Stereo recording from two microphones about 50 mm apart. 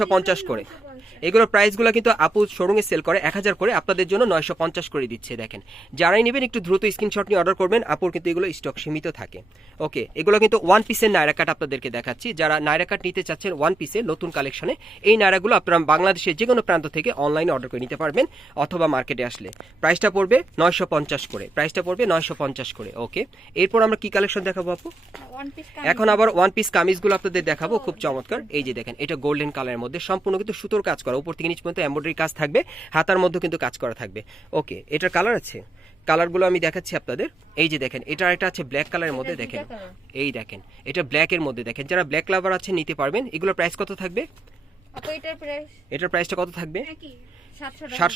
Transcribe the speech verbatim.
পঞ্চাশ করে। এগুলোর প্রাইসগুলো কিন্তু আপু শোরুমে সেল করে এক হাজার করে, আপনাদের জন্য নয়শো পঞ্চাশ করে দিচ্ছে। দেখেন, যারাই নেবেন একটু দ্রুত স্ক্রিনশট নিয়ে অর্ডার করবেন, আপুর কিন্তু এগুলো স্টক সীমিত থাকে। ওকে, এগুলো কিন্তু ওয়ান পিসের নায়রা কাট আপনাদেরকে দেখাচ্ছি। যারা নায়রা কাট নিতে চাচ্ছেন ওয়ান পিসের নতুন কালেকশনে, এই নায়রাগুলো আপনারা বাংলাদেশের যে কোনো প্রান্ত থেকে অনলাইনে অর্ডার করে নিতে পারবেন অথবা মার্কেটে আসলে। প্রাইসটা পড়বে নয়শো পঞ্চাশ করে, প্রাইসটা পড়বে নয়শো পঞ্চাশ করে। ওকে, এরপর আমরা কি কালেকশন দেখাবো আপু? এখন আবার ওয়ান পিস কামিজগুলো আপনাদের দেখাবো, খুব চমৎকার। এই যে দেখেন, এটা গোল্ডেন কালারের মধ্যে সম্পূর্ণ কিন্তু সুতোর কাজ করা, উপর থেকে নিচ পর্যন্ত এমব্রয়ডারি কাজ থাকবে, হাতার মধ্যে কিন্তু কাজ করা থাকবে। ওকে, এটার কালার আছে, কালারগুলো আমি দেখাচ্ছি আপনাদের। এই যে দেখেন, এটা একটা আছে ব্ল্যাক কালারের মধ্যে, দেখেন এই দেখেন এটা ব্ল্যাকের মধ্যে, দেখেন যারা ব্ল্যাক লাভার আছে নিতে পারবেন। এগুলোর প্রাইস কত থাকবে? এটার প্রাইসটা কত থাকবে?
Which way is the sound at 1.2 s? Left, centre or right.
Centre.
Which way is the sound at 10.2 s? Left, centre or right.
Left.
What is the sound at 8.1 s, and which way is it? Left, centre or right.
Speech, centre.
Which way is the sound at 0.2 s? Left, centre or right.
Centre.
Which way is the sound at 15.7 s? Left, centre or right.
Right.